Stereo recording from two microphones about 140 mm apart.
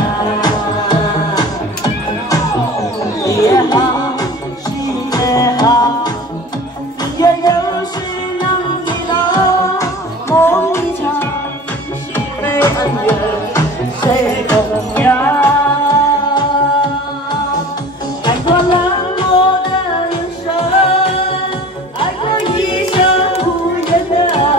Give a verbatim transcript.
也好，心也好，也有时能听到梦一场，是非恩怨谁懂呀？看过冷漠的眼神，爱过一生无言的。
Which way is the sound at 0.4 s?
30° left (ahead or behind).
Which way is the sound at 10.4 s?
15° left (ahead or behind).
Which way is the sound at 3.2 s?
25° left (ahead or behind).